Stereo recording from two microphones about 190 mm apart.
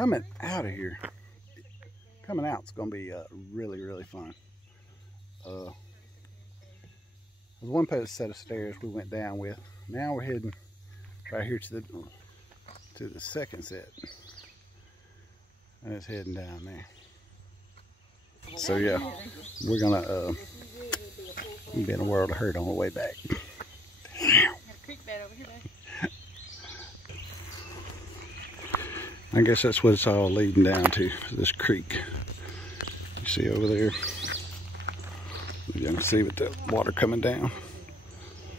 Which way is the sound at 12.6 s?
30° left (ahead or behind).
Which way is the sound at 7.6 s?
15° left (ahead or behind).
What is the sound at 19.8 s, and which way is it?
Speech, 15° left (ahead or behind).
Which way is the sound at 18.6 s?
5° left (ahead or behind).